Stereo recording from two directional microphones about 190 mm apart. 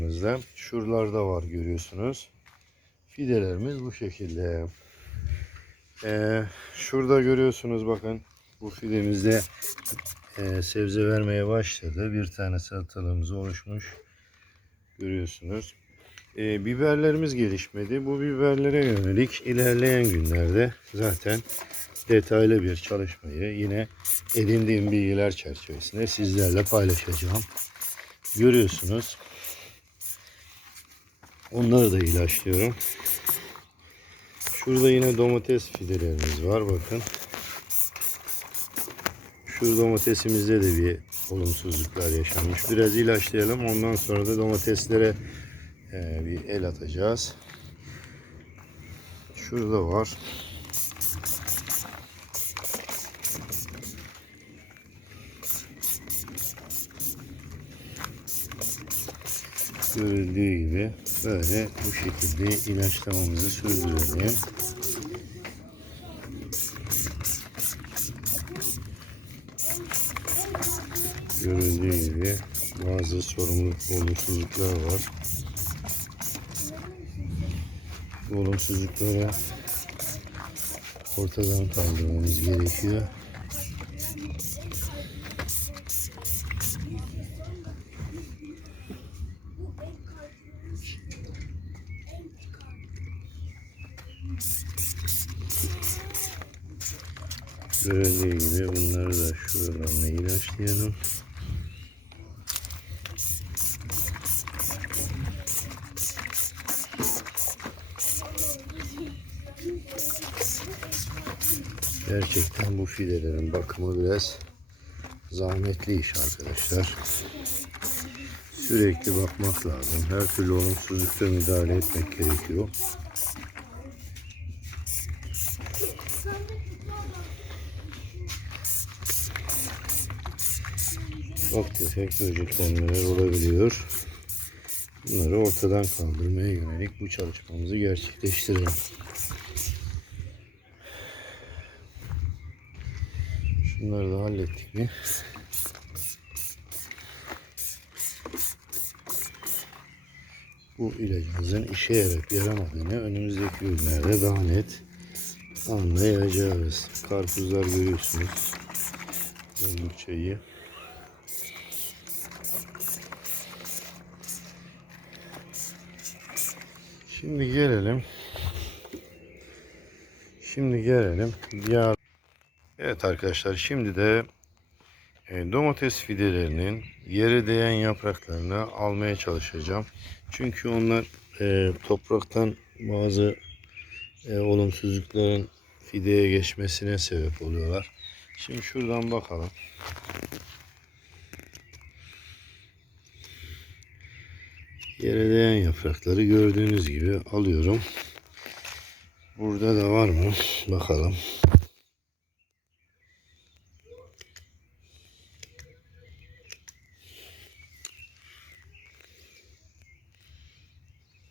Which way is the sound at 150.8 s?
15° right (ahead or behind).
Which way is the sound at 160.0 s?
10° right (ahead or behind).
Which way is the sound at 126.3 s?
50° left (ahead or behind).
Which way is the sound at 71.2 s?
10° right (ahead or behind).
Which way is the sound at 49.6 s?
20° right (ahead or behind).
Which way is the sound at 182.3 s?
Centre (ahead or behind).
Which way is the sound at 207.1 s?
30° right (ahead or behind).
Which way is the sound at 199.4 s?
15° right (ahead or behind).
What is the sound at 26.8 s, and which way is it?
Speech, 15° right (ahead or behind).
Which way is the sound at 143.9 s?
25° right (ahead or behind).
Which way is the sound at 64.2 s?
15° right (ahead or behind).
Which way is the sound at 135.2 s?
20° right (ahead or behind).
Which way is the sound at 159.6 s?
25° right (ahead or behind).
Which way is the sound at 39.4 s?
10° right (ahead or behind).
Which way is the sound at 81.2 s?
25° right (ahead or behind).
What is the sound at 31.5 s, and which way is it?
Speech, centre (ahead or behind).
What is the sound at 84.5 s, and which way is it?
Music, 20° right (ahead or behind).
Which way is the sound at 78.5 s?
20° right (ahead or behind).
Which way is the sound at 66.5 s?
10° right (ahead or behind).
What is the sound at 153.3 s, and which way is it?
Speech, 5° left (ahead or behind).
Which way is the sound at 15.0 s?
Centre (ahead or behind).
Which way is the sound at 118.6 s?
15° right (ahead or behind).